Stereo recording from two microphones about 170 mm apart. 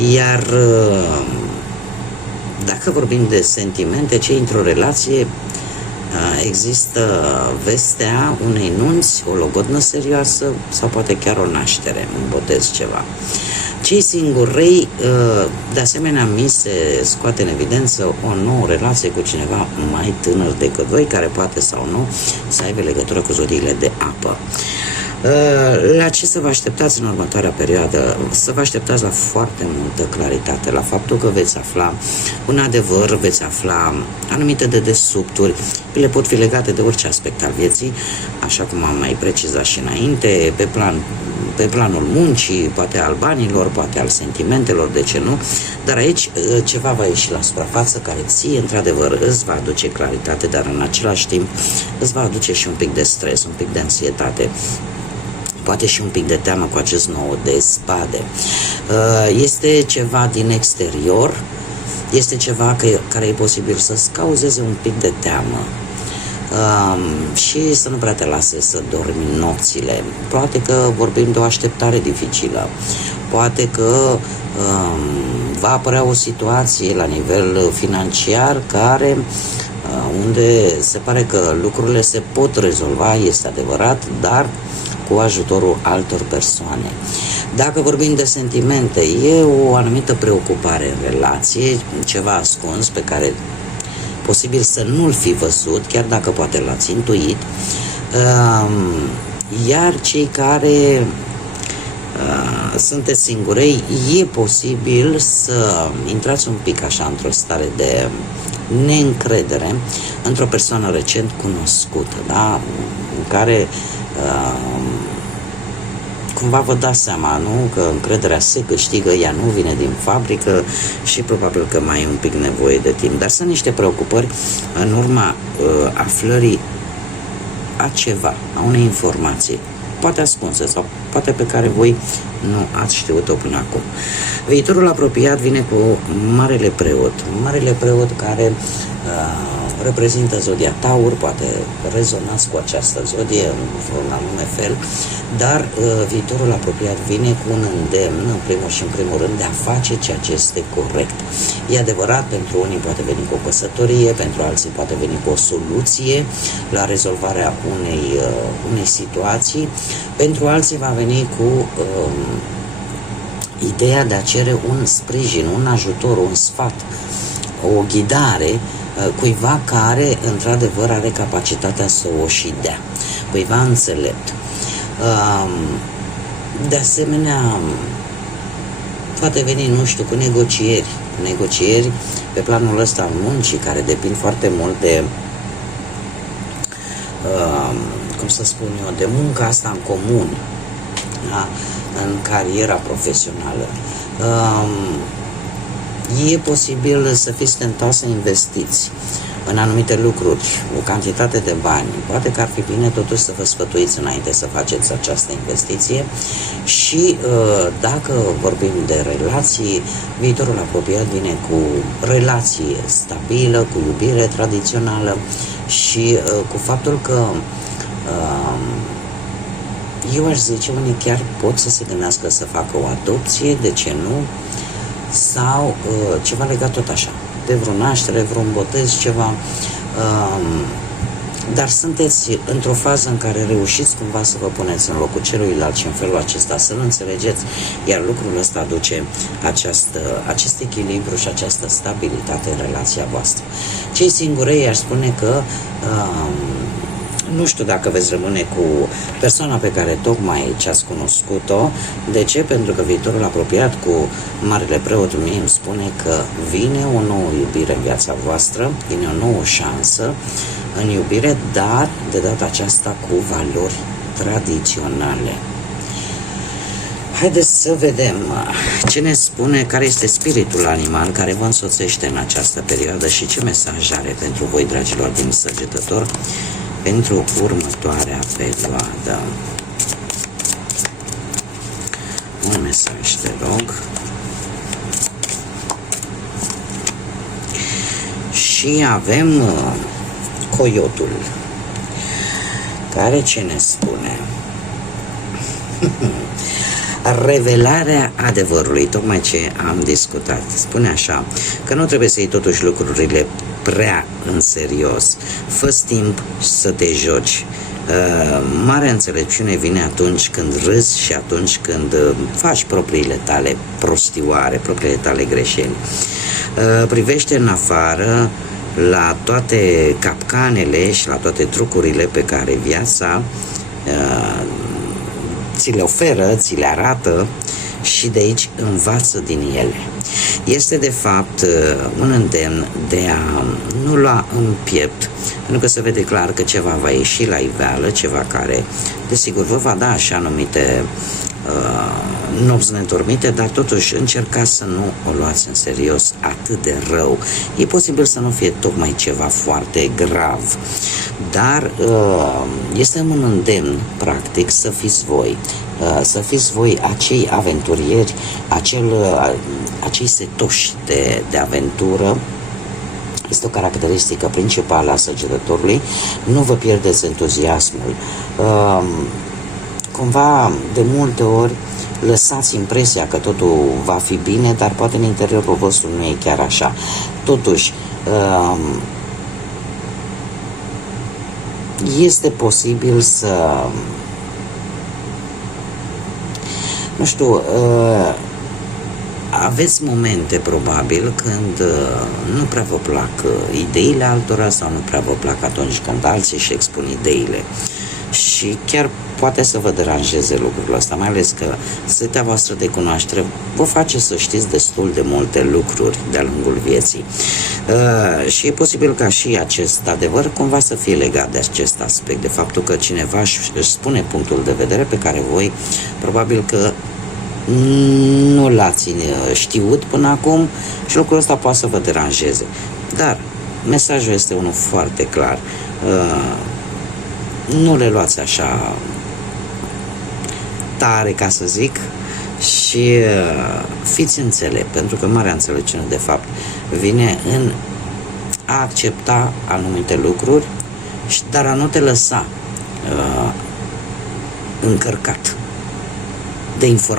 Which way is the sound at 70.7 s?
30° left (ahead or behind).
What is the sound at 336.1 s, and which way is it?
Speech, 60° left (ahead or behind).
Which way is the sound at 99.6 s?
35° left (ahead or behind).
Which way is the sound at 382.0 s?
20° left (ahead or behind).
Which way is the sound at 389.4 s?
55° left (ahead or behind).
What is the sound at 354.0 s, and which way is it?
Speech, 40° left (ahead or behind).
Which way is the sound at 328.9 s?
75° left (ahead or behind).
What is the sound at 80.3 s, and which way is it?
Speech, 30° left (ahead or behind).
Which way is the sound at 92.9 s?
25° left (ahead or behind).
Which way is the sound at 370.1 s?
25° left (ahead or behind).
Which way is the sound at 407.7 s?
55° left (ahead or behind).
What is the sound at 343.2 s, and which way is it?
Speech, 60° left (ahead or behind).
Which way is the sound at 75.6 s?
30° left (ahead or behind).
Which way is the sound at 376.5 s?
25° left (ahead or behind).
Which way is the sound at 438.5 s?
45° left (ahead or behind).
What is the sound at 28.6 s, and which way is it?
Speech, 60° left (ahead or behind).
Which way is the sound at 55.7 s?
45° left (ahead or behind).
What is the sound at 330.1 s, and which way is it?
Speech, 55° left (ahead or behind).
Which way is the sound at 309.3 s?
60° left (ahead or behind).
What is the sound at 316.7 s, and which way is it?
Speech, 60° left (ahead or behind).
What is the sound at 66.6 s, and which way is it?
Speech, 35° left (ahead or behind).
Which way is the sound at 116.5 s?
30° left (ahead or behind).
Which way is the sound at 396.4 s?
55° left (ahead or behind).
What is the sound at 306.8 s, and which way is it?
Speech, 60° left (ahead or behind).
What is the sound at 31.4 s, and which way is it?
Speech, 50° left (ahead or behind).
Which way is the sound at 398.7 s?
40° left (ahead or behind).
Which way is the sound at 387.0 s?
20° left (ahead or behind).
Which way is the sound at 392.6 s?
55° left (ahead or behind).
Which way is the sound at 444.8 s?
45° left (ahead or behind).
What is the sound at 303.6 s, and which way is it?
Speech, 60° left (ahead or behind).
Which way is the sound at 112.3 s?
30° left (ahead or behind).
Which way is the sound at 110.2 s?
40° left (ahead or behind).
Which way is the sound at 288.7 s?
60° left (ahead or behind).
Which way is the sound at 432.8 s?
55° left (ahead or behind).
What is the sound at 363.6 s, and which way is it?
Speech, 25° left (ahead or behind).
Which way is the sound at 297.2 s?
35° left (ahead or behind).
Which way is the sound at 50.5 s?
45° left (ahead or behind).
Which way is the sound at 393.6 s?
40° left (ahead or behind).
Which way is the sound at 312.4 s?
50° left (ahead or behind).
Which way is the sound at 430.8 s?
45° left (ahead or behind).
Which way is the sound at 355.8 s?
25° left (ahead or behind).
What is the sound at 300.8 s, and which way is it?
Speech, 55° left (ahead or behind).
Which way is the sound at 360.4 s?
50° left (ahead or behind).